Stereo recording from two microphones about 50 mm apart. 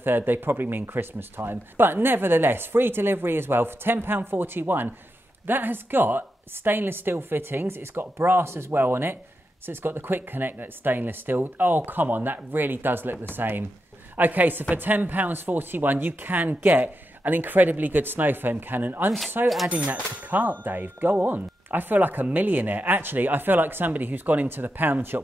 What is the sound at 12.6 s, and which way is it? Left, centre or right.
A woman's voice, right.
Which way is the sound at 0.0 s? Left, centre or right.
Right.